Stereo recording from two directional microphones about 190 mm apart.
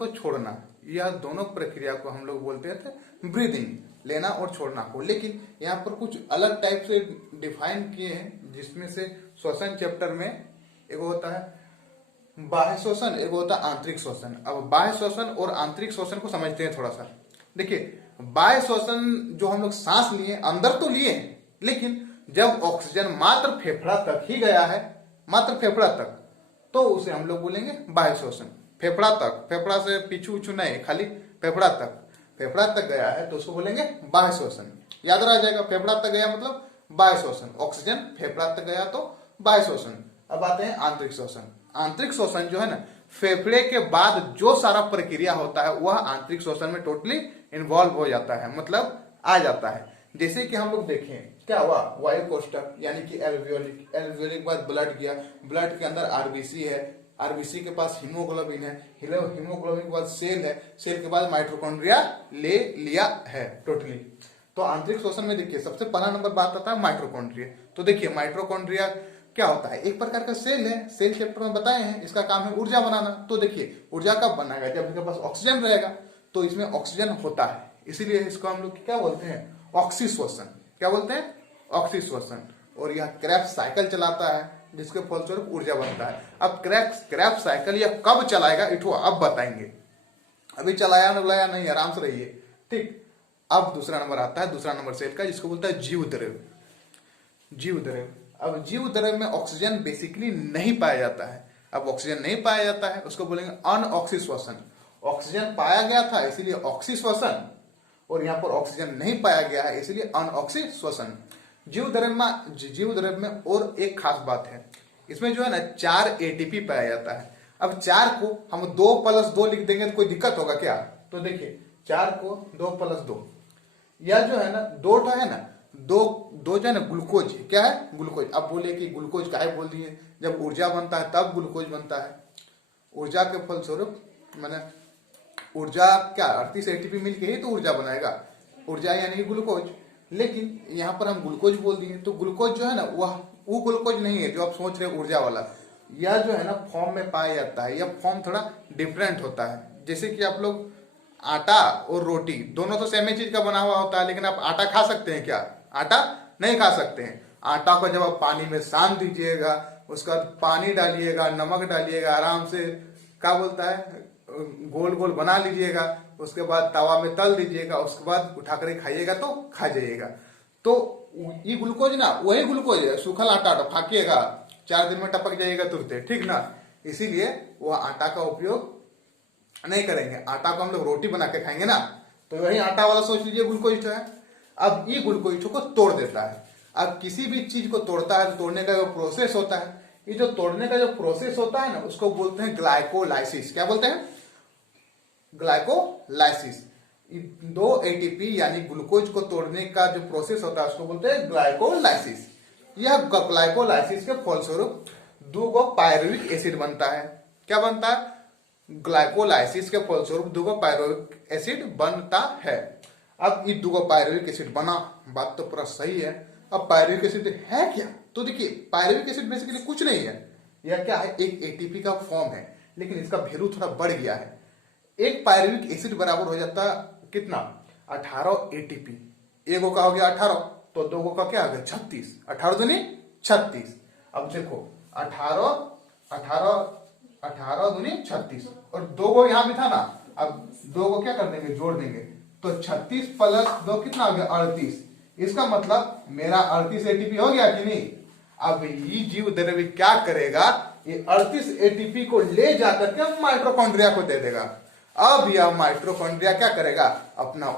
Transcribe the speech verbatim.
तो छोड़ना, यह दोनों प्रक्रिया को हम लोग बोलते हैं ब्रीदिंग, लेना और छोड़ना को। लेकिन यहाँ पर कुछ अलग टाइप से डिफाइन किए हैं, जिसमें से श्वसन चैप्टर में एक होता है बाह्य श्वसन, एक होता है आंतरिक श्वसन। अब बाह्य श्वसन और आंतरिक श्वसन को समझते हैं थोड़ा सा। देखिए, बाह्य श्वसन जो हम लोग सांस लिए अंदर तो लिए, लेकिन जब ऑक्सीजन मात्र फेफड़ा तक ही गया है, मात्र फेफड़ा तक, तो उसे हम लोग बोलेंगे बाह्य श्वसन। फेफड़ा तक, फेफड़ा से पीछू उछू नहीं, खाली फेफड़ा तक, फेफड़ा तक गया है तो उसको बोलेंगे बाह्य श्वसन। याद रह जाएगा, फेफड़ा तक गया मतलब बाह्य श्वसन, ऑक्सीजन फेफड़ा तक गया तो बाह्य श्वसन। अब आते हैं आंतरिक श्वसन। आंतरिक श्वसन जो है ना, फेफड़े के बाद जो सारा प्रक्रिया होता है वह आंतरिक श्वसन में टोटली इन्वॉल्व हो जाता है, मतलब आ जाता है। जैसे कि हम लोग देखें क्या हुआ, वायु कोष्ठक यानी कि एल्वियोलिक, एल्वियोलिक के बाद ब्लड गया, ब्लड के अंदर आरबीसी है, आरबीसी के पास हीमोग्लोबिन है, हीमोग्लोबिन के बाद सेल है, सेल के बाद माइटोकॉन्ड्रिया ले लिया है टोटली। तो आंतरिक श्वसन में देखिए सबसे पहला नंबर बात आता है माइटोकॉन्ड्रिया। तो देखिए माइटोकॉन्ड्रिया क्या होता है, एक प्रकार का सेल है, सेल चैप्टर में बताए हैं, इसका काम है ऊर्जा बनाना। तो देखिए ऊर्जा कब बनेगा, जब इनके पास ऑक्सीजन रहेगा, तो इसमें ऑक्सीजन होता है, इसीलिए इसको हम लोग क्या बोलते हैं, ऑक्सीश्वसन। क्या बोलते हैं, ऑक्सीश्वसन। और यह क्रैफ्ट साइकिल चलाता है, जिसके फलस्वरूप ऊर्जा बनता है। अब क्रैफ्ट क्रैफ्ट साइकिल यह कब चलाएगा इठो अब बताएंगे, अभी चलाया न बुलाया नहीं, आराम से रहिए, ठीक। अब दूसरा नंबर आता है, दूसरा नंबर सेल का, जिसको बोलता है जीवद्रव्य। जीवद्रव्य, अब जीवद्रव्य में ऑक्सीजन बेसिकली नहीं पाया जाता है। अब ऑक्सीजन नहीं पाया जाता है, उसको बोलेंगे अनऑक्सीश्वसन। ऑक्सीजन पाया गया था इसीलिए ऑक्सीश्वसन, और यहाँ पर ऑक्सीजन नहीं पाया गया है इसलिए अनऑक्सीश्वसन। जीवद्रव्य में जीवद्रव्य में और एक खास बात है, इसमें जो है ना चार एटीपी पाया जाता है। अब चार को हम दो प्लस दो लिख देंगे तो कोई दिक्कत होगा क्या? तो देखिए चार को दो प्लस दो, यह जो है ना दो ठा है ना, दो दो जो है ना ग्लूकोज, क्या है ग्लूकोज। अब बोले कि ग्लूकोज काहे बोल दिए, जब ऊर्जा बनता है तब ग्लूकोज बनता है। ऊर्जा के फलस्वरूप मैंने ऊर्जा क्या अड़तीस एटीपी मिलके ही तो ऊर्जा बनाएगा, ऊर्जा यानी ग्लूकोज। लेकिन यहाँ पर हम ग्लूकोज बोल दिए, तो ग्लूकोज जो है ना वह वो ग्लूकोज नहीं है जो आप सोच रहे हैं ऊर्जा वाला, यह जो है ना फॉर्म में पाया जाता है। यह फॉर्म थोड़ा डिफरेंट होता है। जैसे कि आप लोग आटा और रोटी दोनों तो सेम ही चीज का बना हुआ होता है, लेकिन आप आटा खा सकते हैं क्या? आटा नहीं खा सकते हैं। आटा को जब आप पानी में सान दीजिएगा, उसका पानी डालिएगा, नमक डालिएगा, आराम से क्या बोलता है गोल गोल बना लीजिएगा, उसके बाद तवा में तल दीजिएगा, उसके बाद उठाकर खाइएगा तो खा जाइएगा। तो ये ग्लूकोज ना वही ग्लूकोज है, सूखल आटा फाकिएगा चार दिन में टपक जाइएगा तुरंत, ठीक ना। इसीलिए वो आटा का उपयोग नहीं करेंगे। आटा को हम लोग रोटी बना के खाएंगे ना, तो वही आटा वाला सोच लीजिए ग्लूकोज है। अब ये ग्लूकोज को तोड़ देता है। अब किसी भी चीज को तोड़ता है तो तोड़ने का जो प्रोसेस होता है, ये जो तोड़ने का जो प्रोसेस होता है ना उसको बोलते हैं ग्लाइकोलाइसिस। क्या बोलते हैं? ग्लाइकोलाइसिस। दो एटीपी यानी ग्लूकोज को तोड़ने का जो प्रोसेस होता है उसको बोलते हैं ग्लाइकोलाइसिस। यह ग्लाइकोलाइसिस के फलस्वरूप दो गो पायरुविक एसिड बनता है। क्या बनता है? ग्लाइकोलाइसिस के फलस्वरूप दो गो पायरुविक एसिड बनता है। अब ये दो गो पायरुविक एसिड बना, बात तो पूरा सही है। अब पायरुविक एसिड है क्या? तो देखिए पायरुविक एसिड बेसिकली कुछ नहीं है, यह क्या है एक एटीपी का फॉर्म है, लेकिन इसका वैल्यू थोड़ा बढ़ गया है। एक पायरुविक एसिड बराबर हो जाता है कितना? अठारह एटीपी। एक का हो गया अठारह, तो दो का क्या आ गया छत्तीस। अठारह दूनी छत्तीस। अब देखो अठारह अठारह अठारह दूनी छत्तीस, और दो गो यहां भी था ना, अब दो को क्या कर देंगे जोड़ देंगे, तो छत्तीस प्लस दो कितना हो गया अड़तीस। इसका मतलब मेरा अड़तीस एटीपी हो गया कि नहीं? अब ये जीव द्रव्य क्या करेगा, ये अड़तीस एटीपी को ले जाकर के माइटोकॉन्ड्रिया को दे देगा। अब यह माइटोकॉन्ड्रिया क्या करेगा, अपना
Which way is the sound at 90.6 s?
20° right (ahead or behind).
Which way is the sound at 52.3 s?
25° right (ahead or behind).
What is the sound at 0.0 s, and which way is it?
A man's voice, 10° right (ahead or behind).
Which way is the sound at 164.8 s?
10° right (ahead or behind).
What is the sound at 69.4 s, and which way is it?
A man's voice, 15° right (ahead or behind).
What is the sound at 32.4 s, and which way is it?
A man's voice, 20° right (ahead or behind).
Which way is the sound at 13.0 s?
25° right (ahead or behind).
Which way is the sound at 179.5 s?
15° right (ahead or behind).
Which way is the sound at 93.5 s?
20° right (ahead or behind).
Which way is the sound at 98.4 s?
15° right (ahead or behind).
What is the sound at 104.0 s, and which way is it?
A man's voice, 15° right (ahead or behind).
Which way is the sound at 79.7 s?
15° right (ahead or behind).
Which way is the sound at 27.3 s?
20° right (ahead or behind).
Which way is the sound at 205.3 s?
Centre (ahead or behind).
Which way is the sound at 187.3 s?
20° right (ahead or behind).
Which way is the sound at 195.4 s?
15° right (ahead or behind).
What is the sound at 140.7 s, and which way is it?
A man's voice, 25° right (ahead or behind).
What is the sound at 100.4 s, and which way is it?
Speech, centre (ahead or behind).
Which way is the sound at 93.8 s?
15° right (ahead or behind).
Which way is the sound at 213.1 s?
20° right (ahead or behind).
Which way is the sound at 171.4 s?
30° right (ahead or behind).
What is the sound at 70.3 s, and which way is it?
Speech, 20° right (ahead or behind).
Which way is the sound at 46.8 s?
10° right (ahead or behind).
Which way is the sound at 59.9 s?
30° right (ahead or behind).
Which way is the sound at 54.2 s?
25° right (ahead or behind).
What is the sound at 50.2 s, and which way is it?
A man's voice, 15° right (ahead or behind).